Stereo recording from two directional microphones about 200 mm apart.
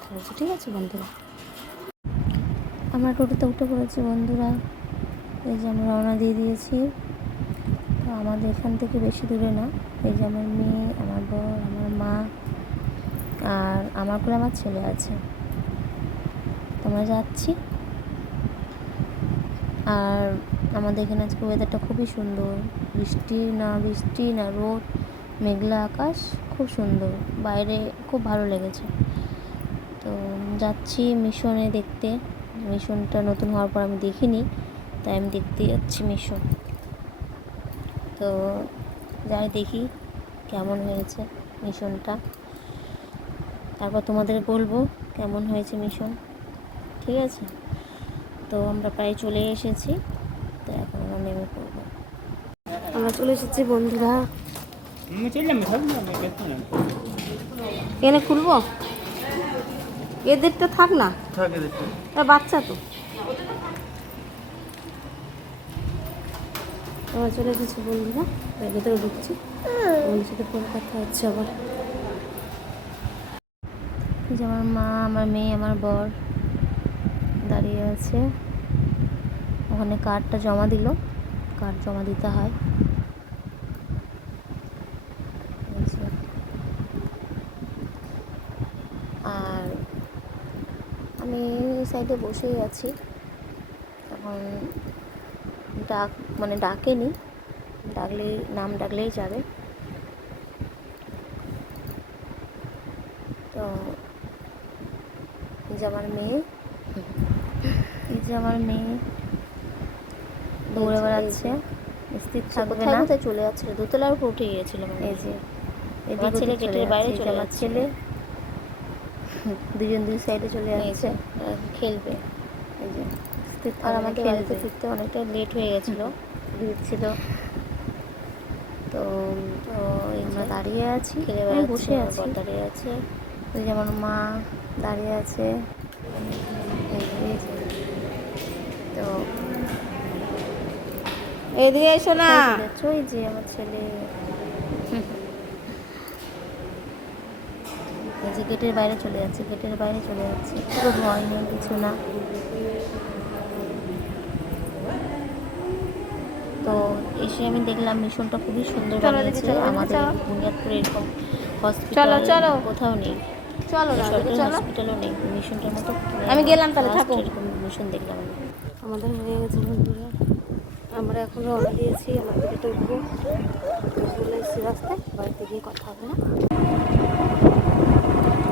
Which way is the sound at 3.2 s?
15° left (ahead or behind).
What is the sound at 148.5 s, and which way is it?
Speech, 20° left (ahead or behind).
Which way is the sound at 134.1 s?
10° left (ahead or behind).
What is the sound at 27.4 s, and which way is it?
Speech, 20° left (ahead or behind).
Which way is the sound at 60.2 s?
10° right (ahead or behind).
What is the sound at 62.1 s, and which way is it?
Speech, 15° right (ahead or behind).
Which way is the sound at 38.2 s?
20° left (ahead or behind).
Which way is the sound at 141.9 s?
15° right (ahead or behind).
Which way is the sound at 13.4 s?
10° left (ahead or behind).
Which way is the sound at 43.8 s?
30° left (ahead or behind).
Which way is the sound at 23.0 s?
15° left (ahead or behind).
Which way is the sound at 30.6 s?
20° left (ahead or behind).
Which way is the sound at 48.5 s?
35° left (ahead or behind).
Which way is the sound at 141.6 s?
35° right (ahead or behind).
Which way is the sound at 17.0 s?
20° left (ahead or behind).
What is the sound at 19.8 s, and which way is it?
Speech, 15° left (ahead or behind).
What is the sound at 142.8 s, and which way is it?
Speech, 10° left (ahead or behind).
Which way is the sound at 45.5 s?
35° left (ahead or behind).